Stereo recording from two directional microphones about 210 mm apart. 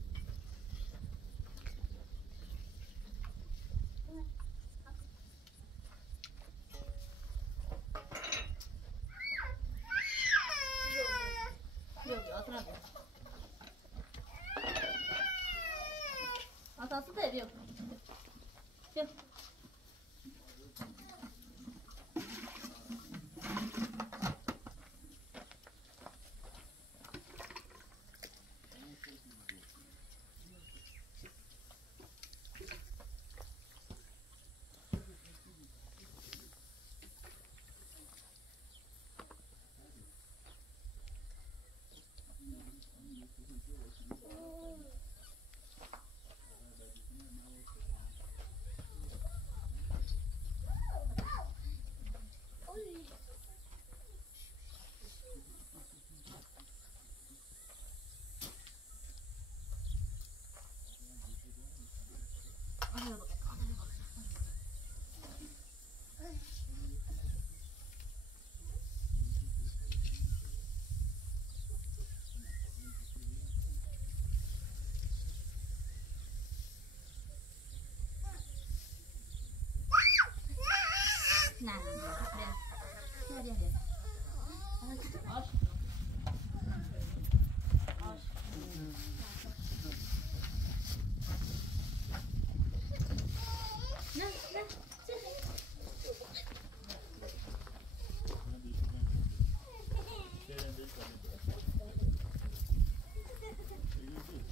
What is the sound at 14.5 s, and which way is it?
Cat, 20° right (ahead or behind).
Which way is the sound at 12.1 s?
10° right (ahead or behind).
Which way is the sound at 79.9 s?
15° right (ahead or behind).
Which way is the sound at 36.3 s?
5° right (ahead or behind).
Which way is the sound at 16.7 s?
10° right (ahead or behind).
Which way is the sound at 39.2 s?
5° left (ahead or behind).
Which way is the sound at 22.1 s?
10° right (ahead or behind).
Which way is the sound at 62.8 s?
5° left (ahead or behind).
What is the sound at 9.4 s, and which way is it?
Baby cry, 5° right (ahead or behind).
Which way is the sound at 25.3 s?
5° right (ahead or behind).